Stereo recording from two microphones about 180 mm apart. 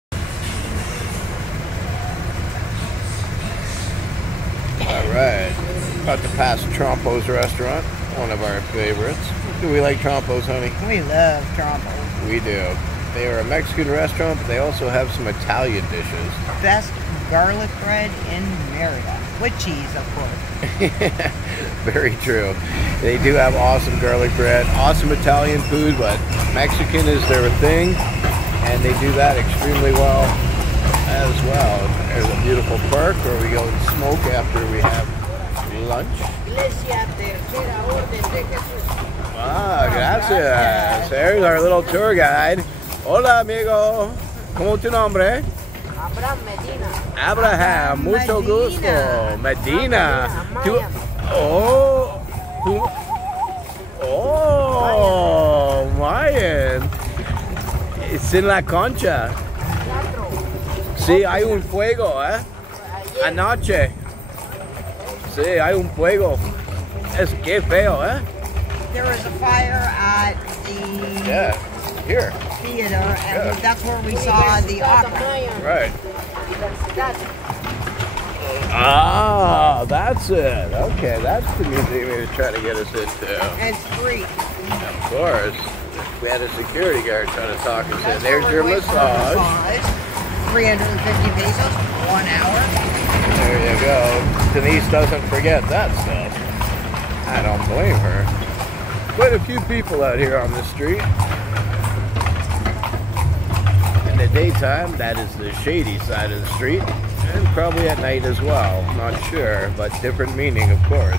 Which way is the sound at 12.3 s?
10° right (ahead or behind).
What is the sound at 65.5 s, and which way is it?
Speech, centre (ahead or behind).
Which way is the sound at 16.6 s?
40° left (ahead or behind).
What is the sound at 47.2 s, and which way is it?
Speech, centre (ahead or behind).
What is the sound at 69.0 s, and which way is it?
Speech, 55° left (ahead or behind).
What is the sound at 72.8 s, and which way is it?
Speech, 50° left (ahead or behind).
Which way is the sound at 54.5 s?
Centre (ahead or behind).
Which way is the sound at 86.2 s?
15° left (ahead or behind).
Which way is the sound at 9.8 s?
Centre (ahead or behind).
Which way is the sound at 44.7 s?
5° right (ahead or behind).